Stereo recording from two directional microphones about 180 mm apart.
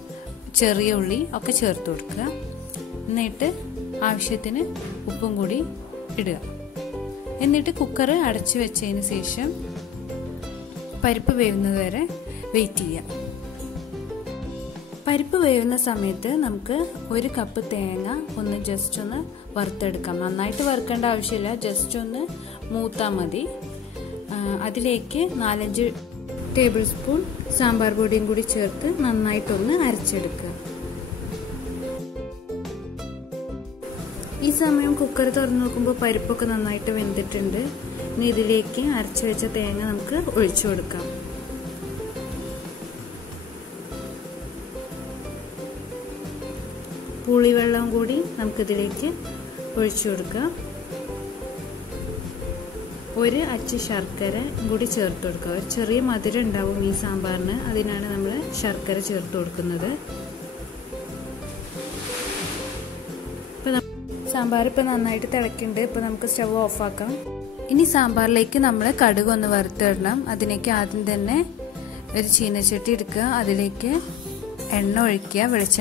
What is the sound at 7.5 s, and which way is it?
A woman's voice, 45° left (ahead or behind).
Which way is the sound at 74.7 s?
45° left (ahead or behind).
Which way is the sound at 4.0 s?
45° left (ahead or behind).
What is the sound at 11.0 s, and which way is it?
A woman's voice, 45° left (ahead or behind).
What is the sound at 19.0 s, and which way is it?
A woman's voice, 35° left (ahead or behind).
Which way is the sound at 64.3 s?
25° left (ahead or behind).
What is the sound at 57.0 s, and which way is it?
A woman's voice, 20° left (ahead or behind).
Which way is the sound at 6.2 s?
45° left (ahead or behind).